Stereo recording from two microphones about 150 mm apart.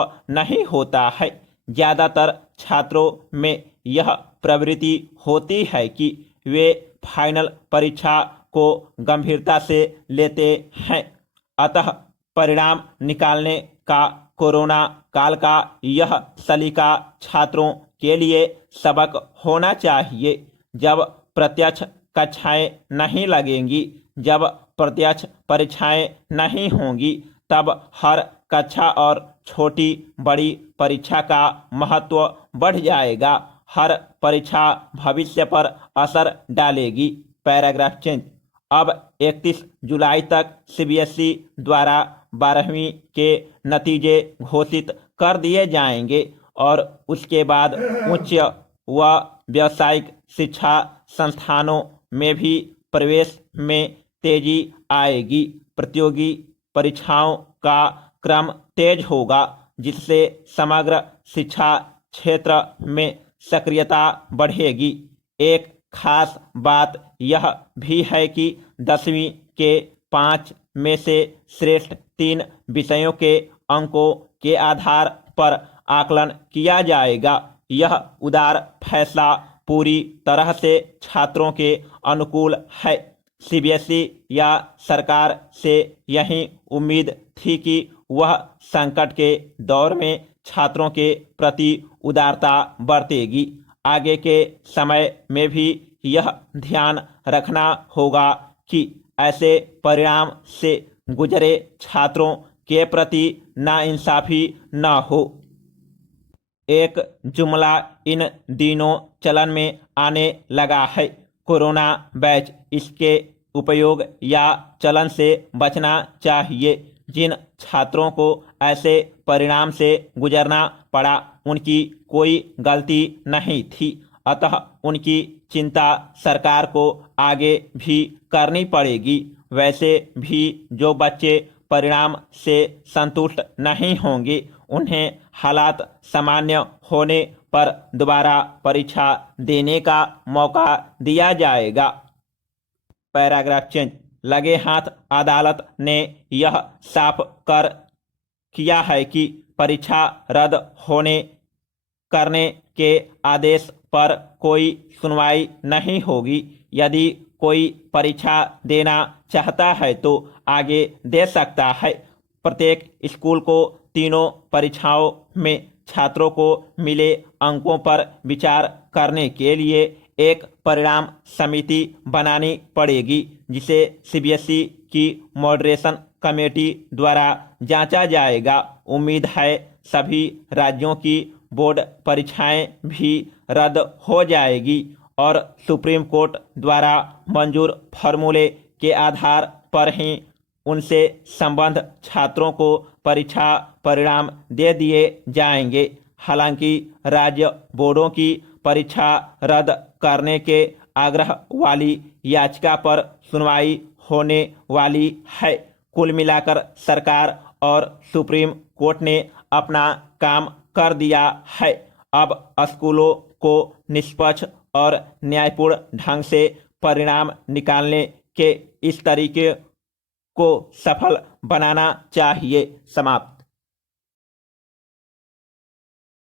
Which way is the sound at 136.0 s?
50° left (ahead or behind).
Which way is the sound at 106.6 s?
50° left (ahead or behind).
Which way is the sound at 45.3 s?
45° left (ahead or behind).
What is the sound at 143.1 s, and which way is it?
Speech, 45° left (ahead or behind).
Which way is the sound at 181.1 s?
55° left (ahead or behind).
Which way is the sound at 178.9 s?
40° left (ahead or behind).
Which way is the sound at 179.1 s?
55° left (ahead or behind).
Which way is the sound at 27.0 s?
45° left (ahead or behind).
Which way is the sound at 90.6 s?
40° left (ahead or behind).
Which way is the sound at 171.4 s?
55° left (ahead or behind).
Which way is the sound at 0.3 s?
45° left (ahead or behind).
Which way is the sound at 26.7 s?
25° left (ahead or behind).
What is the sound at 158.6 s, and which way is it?
A man's voice, 55° left (ahead or behind).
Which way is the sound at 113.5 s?
50° left (ahead or behind).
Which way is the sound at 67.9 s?
45° left (ahead or behind).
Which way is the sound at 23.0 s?
40° left (ahead or behind).